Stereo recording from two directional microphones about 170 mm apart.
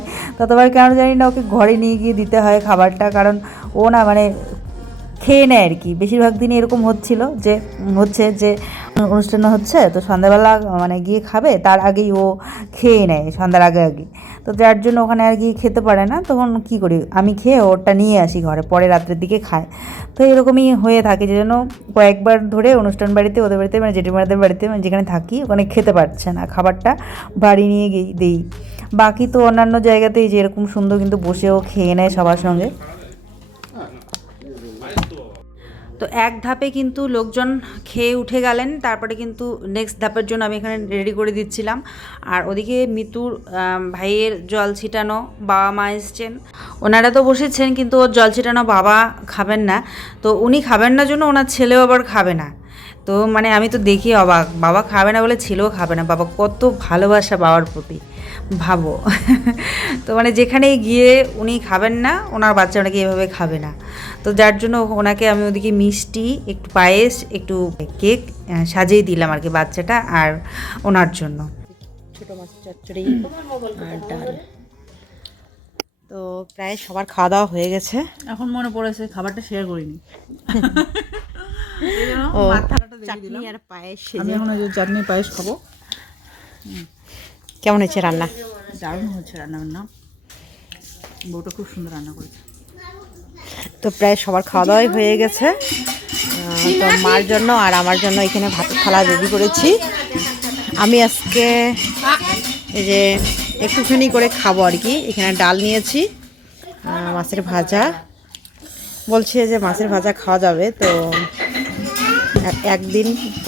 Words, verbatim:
ততবার কেন জানি না ওকে ঘরে নিয়ে গিয়ে দিতে হয় খাবারটা, কারণ ও না মানে খেয়ে নেয় আর কি। বেশিরভাগ দিনই এরকম হচ্ছিল যে হচ্ছে যে অনুষ্ঠান হচ্ছে তো সন্ধ্যাবেলা মানে গিয়ে খাবে, তার আগেই ও খেয়ে নেয় সন্ধ্যার আগে আগে, তো যার জন্য ওখানে আর গিয়ে খেতে পারে না। তখন কি করি, আমি খেয়ে ওরটা নিয়ে আসি ঘরে, পরে রাত্রের দিকে খায়। তো এরকমই হয়ে থাকে, যে জন্য কয়েকবার ধরে অনুষ্ঠান বাড়িতে ওদের বাড়িতে মানে জেঠিমাদের বাড়িতে মানে যেখানে থাকি ওখানে খেতে পারছে না, খাবারটা বাড়ি নিয়ে গিয়ে দিই। বাকি তো অন্যান্য জায়গাতেই যে এরকম সুন্দর কিন্তু বসেও খেয়ে নেয় সবার সঙ্গে। তো এক ধাপে কিন্তু লোকজন খেয়ে উঠে গেলেন, তারপরে কিন্তু নেক্সট ধাপের জন্য আমি এখানে রেডি করে দিচ্ছিলাম। আর ওদিকে মিতুর ভাইয়ের জল ছিটানো বাবা মা এসছেন, ওনারা তো বসেছেন কিন্তু ওর জল ছিটানো বাবা খাবেন না, তো উনি খাবেন না জন্য ওনার ছেলেও আবার খাবে না। তো মানে আমি তো দেখি অবাক, বাবা খাবে না বলে ছেলেও খাবে না, বাবা কত ভালোবাসা বাবার প্রতি ভাবো। তো মানে যেখানেই গিয়ে উনি খাবেন না, ওনার বাচ্চা ওনাকে এভাবে খাবে না। তো যার জন্য ওনাকে আমি ওদিকে মিষ্টি, একটু পায়েস, একটু কেক সাজিয়ে দিলাম আর কি বাচ্চাটা আর ওনার জন্য। ছোটো মাছ চচ্চড়ি আর ডাল। তো প্রায় সবার খাওয়া দাওয়া হয়ে গেছে, এখন মনে পড়েছে খাবারটা শেয়ার করিনি। চাটনি আর পায়েস, আমি এখন চাটনি পায়েস খাবো। কেমন হয়েছে রান্না? দারুণ হচ্ছে রান্না বান্না, বউটা খুব সুন্দর রান্না করেছে। তো প্রায় সবার খাওয়া দাওয়াই হয়ে গেছে। তো মার জন্য আর আমার জন্য এখানে ভাতের থালা রেডি করেছি। আমি আজকে এই যে একটুখানি করে খাবো আর কি। এখানে ডাল নিয়েছি, মাছের ভাজা, বলছে যে মাছের ভাজা খাওয়া যাবে, তো একদিন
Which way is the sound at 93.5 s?
5° left (ahead or behind).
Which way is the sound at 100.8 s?
Centre (ahead or behind).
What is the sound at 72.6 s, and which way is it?
Speech, 10° right (ahead or behind).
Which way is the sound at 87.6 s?
Centre (ahead or behind).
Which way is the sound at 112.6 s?
25° right (ahead or behind).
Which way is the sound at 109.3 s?
10° right (ahead or behind).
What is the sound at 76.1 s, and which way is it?
A woman's voice, centre (ahead or behind).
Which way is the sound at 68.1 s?
Centre (ahead or behind).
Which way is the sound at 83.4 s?
15° right (ahead or behind).